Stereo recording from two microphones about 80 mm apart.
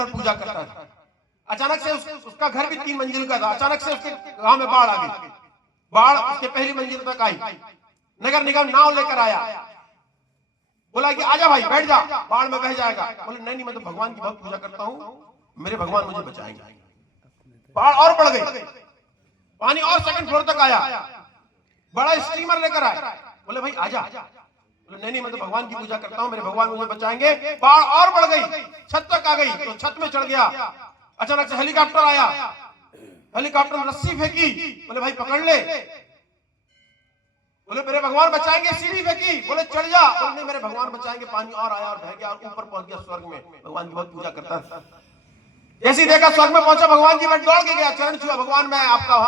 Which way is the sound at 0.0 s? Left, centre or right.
Left.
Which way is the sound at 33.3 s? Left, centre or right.
Left.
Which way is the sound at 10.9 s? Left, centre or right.
Left.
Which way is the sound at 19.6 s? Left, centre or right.
Left.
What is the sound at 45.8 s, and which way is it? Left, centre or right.
A man's voice, left.